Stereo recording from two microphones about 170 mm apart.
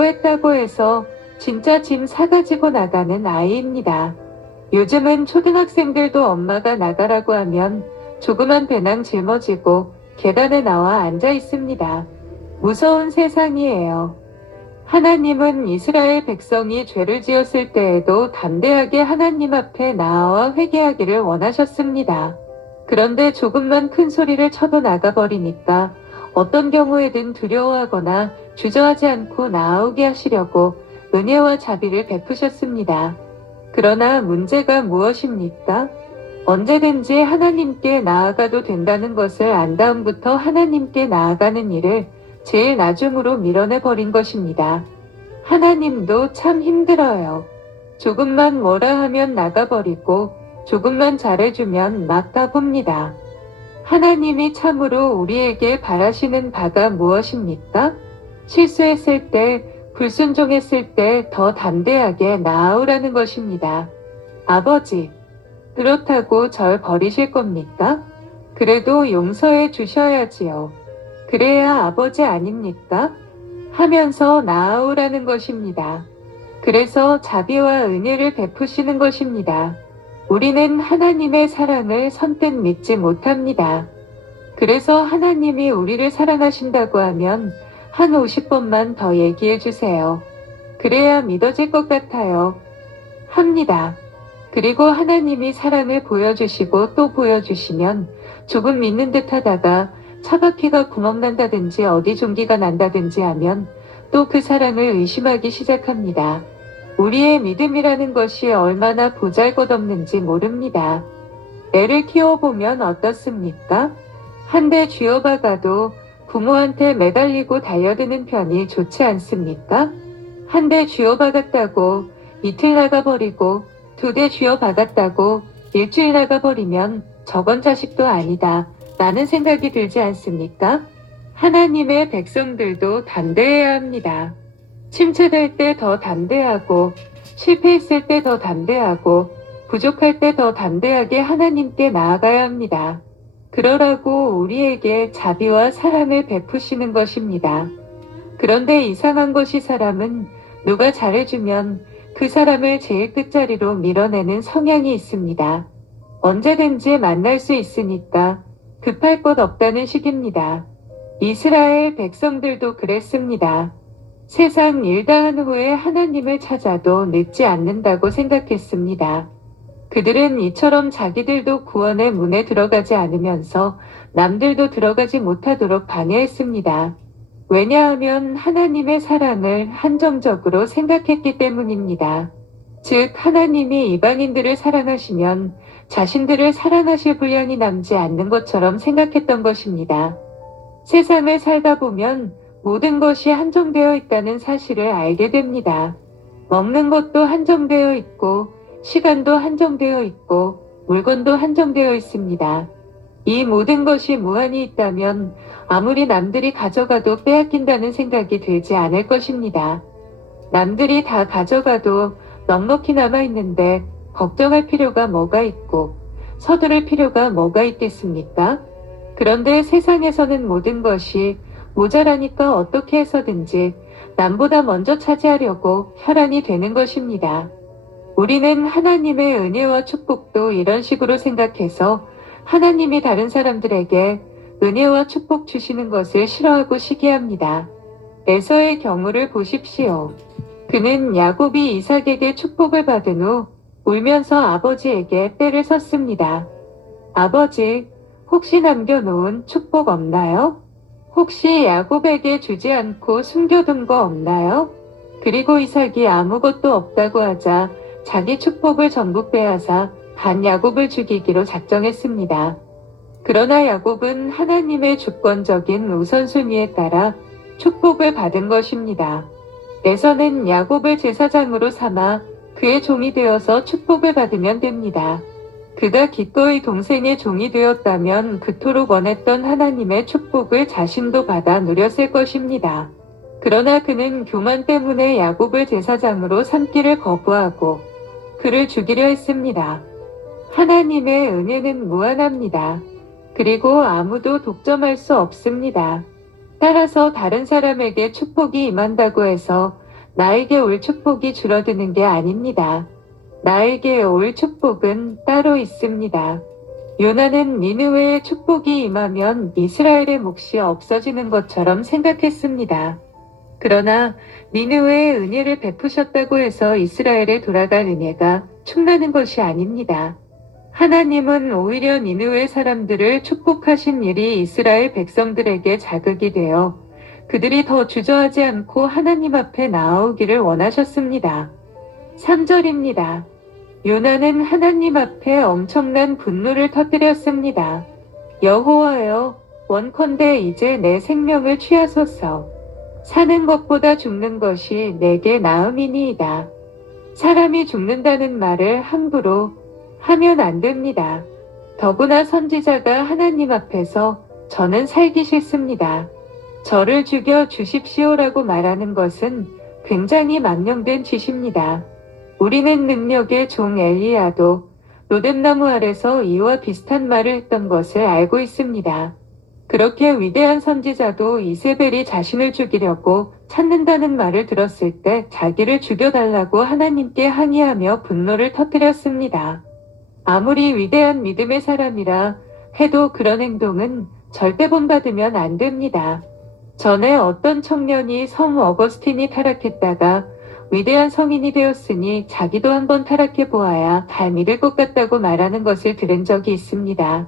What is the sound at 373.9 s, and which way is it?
Speech, 35° left (ahead or behind).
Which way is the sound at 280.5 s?
35° left (ahead or behind).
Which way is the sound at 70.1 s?
30° left (ahead or behind).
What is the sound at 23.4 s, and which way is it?
Speech, 25° left (ahead or behind).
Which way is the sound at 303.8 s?
35° left (ahead or behind).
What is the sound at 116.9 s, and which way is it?
A woman's voice, 30° left (ahead or behind).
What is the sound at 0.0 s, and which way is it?
A woman's voice, 30° left (ahead or behind).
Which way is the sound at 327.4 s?
40° left (ahead or behind).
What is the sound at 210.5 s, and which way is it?
Speech, 30° left (ahead or behind).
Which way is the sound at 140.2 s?
40° left (ahead or behind).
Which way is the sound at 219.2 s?
35° left (ahead or behind).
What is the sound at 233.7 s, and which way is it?
Speech, 35° left (ahead or behind).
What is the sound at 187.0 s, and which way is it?
Speech, 35° left (ahead or behind).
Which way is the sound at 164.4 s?
40° left (ahead or behind).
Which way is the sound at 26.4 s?
30° left (ahead or behind).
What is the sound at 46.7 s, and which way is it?
A woman's voice, 30° left (ahead or behind).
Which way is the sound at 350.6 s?
40° left (ahead or behind).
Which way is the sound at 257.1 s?
30° left (ahead or behind).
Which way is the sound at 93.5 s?
30° left (ahead or behind).